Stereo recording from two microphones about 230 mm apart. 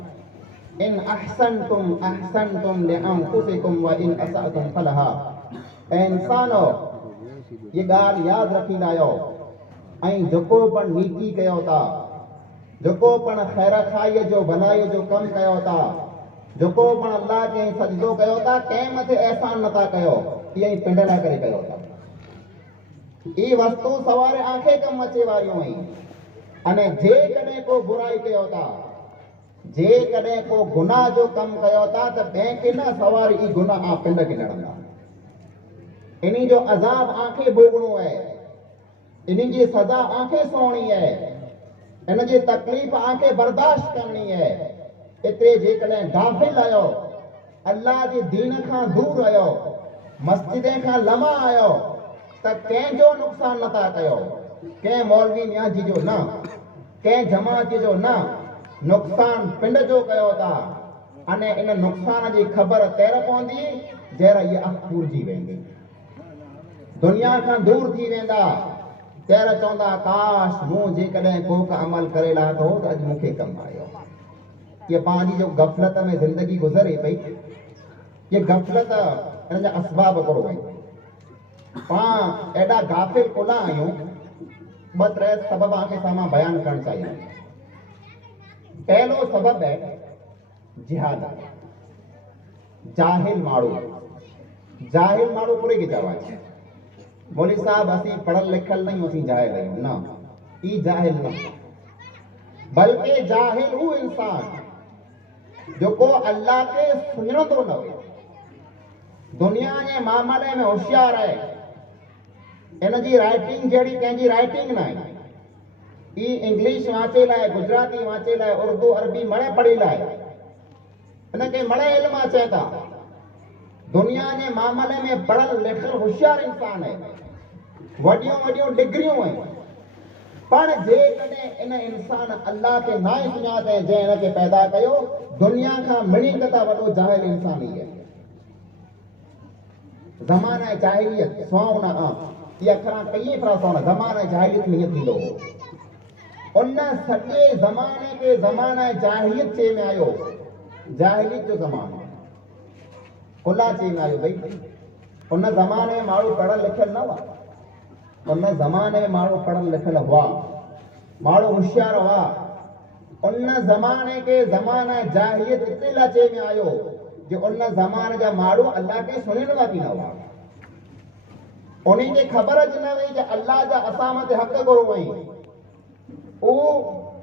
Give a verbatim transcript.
In ahsantum ahsantum li anfusikum wa in asa'tum फलहा। इंसानो ये गाल याद रखींदा आहियो ऐं जेको पण नीति कयो था, जेको पण ख़ैर खाईअ जो भलाई जो कम कयो था, जेको पण अल्लाह के सजदो कयो था, कंहिं मथे एहसान नथा कयो, ईअं ई पिंड लाइ करे कयो था। ई वस्तु सवारे आंखे कम अचे वारियूं आहिनि। अने जे कॾहिं को बुराई कयो था, जे कॾहिं को गुनाह जो कम कयो था त ॿिए खे न सवारी ई गुनाह आ पिंड खे लड़ंदा। इन्ही जो अज़ाब आंखे भोगणो है, इन्ही जी सजा आंखे सोणी है, इन जी तकलीफ़ आंखे बर्दाश्त करनी है। एतिरे जेकॾहिं गाफ़िल आहियो, अल्लाह जी दीन खां दूर आहियो, मस्जिद खां लमा आहियो त कंहिंजो नुक़सान नथा कयो, कंहिं मौलवी न्याजी जो न, कंहिं जमात जो न, नुक़सान पिंड जो कयो था। अने इन नुक़सान जी ख़बर तेर पवंदी जहिड़ा इहा अख पूरजी वेंदी, दुनिया खां दूर थी वेंदा। तेर चवंदा काश मूं जेकॾहिं को अमल करे लाथो त अॼु मूंखे कमु आयो। ये पंहिंजी जो गफ़लत में ज़िंदगी गुज़रे पई, ये गफ़लत इन जा असबाब करो आहिनि। पाण एॾा गाफ़िल कोन आहियूं। ॿ टे सबब आंखे सां बयानु करणु चाहियां। पहलो सबब है जिहाद। जाहिल माण्हू, जाहिल माण्हू पूरे की जवाब मौली साहब असीं पढ़ल लिखल नहीं, असीं जाहिल आहियूं न, ई जाहिल न, बल्कि जाहिल हू इंसान जेको अल्लाह के सुञणंदो न हुए, दुनिया जे मामले में होशियार है, इन जी राइटिंग जहिड़ी कंहिंजी राइटिंग न आहे। ई इंग्लिश वाचे लाइ, गुजराती वाचे लाइ, उर्दू अरबी मणे पढ़ी लाइ, इनखे मणे इल्म अचे था। दुनिया जे मामले में पढ़ल लिखल होशियार इंसान है, वॾियूं वॾियूं डिग्रियूं आहिनि, पर जेकॾहिं इन इंसान अल्लाह खे न सुञाणे जंहिं इनखे पैदा कयो, दुनिया खां मिणी कता वॾो जाहिल इंसान ई आहे। ज़माना जाहिलियत सुहावना आम ये अखरां कई फरासोना ज़माना जाहिलियत में थींदो हो। उन सॼे ज़माने के ज़माना जाहिलियत चे में आयो, जाहिलियत जो ज़मानो खुला चे में आयो भई। उन ज़माने में माण्हू पढ़ल लिखल न हुआ, उन ज़माने में माण्हू पढ़ल लिखल हुआ, माण्हू होशियार हुआ। उन ज़माने के ज़माना जाहिलियत इतने लाचे में आयो जो उन ज़माने जा माण्हू अल्लाह के सुञण वारी न हुआ। उन्हीं के खबर ज न हुई जो अल्लाह जा असां मथे हक़ घुरो हुई। वो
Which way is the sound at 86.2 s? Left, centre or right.
Right.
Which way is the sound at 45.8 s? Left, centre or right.
Right.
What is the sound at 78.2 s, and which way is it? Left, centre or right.
A man's voice, right.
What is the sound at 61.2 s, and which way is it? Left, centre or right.
A man's voice, right.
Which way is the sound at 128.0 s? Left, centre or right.
Right.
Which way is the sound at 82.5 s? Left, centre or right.
Right.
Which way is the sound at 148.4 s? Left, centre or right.
Right.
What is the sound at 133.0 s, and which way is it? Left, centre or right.
A man's voice, right.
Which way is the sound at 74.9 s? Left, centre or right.
Right.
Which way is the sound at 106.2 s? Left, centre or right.
Right.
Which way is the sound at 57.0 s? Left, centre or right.
Right.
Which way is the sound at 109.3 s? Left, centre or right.
Right.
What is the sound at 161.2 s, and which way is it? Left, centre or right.
A man's voice, right.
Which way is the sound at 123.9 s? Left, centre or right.
Right.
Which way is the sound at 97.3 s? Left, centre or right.
Right.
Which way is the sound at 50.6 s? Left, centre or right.
Right.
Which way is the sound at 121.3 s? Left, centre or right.
Right.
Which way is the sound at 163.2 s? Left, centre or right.
Right.